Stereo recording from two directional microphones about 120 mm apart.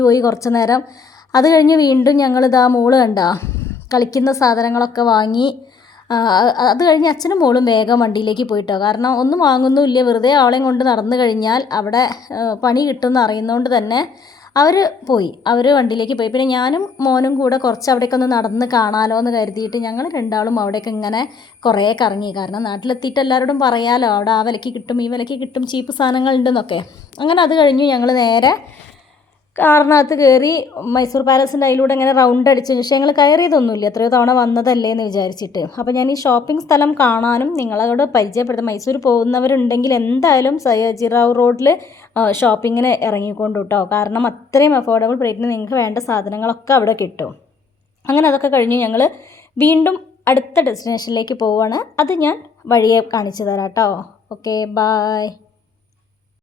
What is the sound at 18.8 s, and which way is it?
A woman's voice, 30° left (ahead or behind).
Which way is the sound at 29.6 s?
20° left (ahead or behind).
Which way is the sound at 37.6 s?
20° left (ahead or behind).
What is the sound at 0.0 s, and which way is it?
Speech, 30° left (ahead or behind).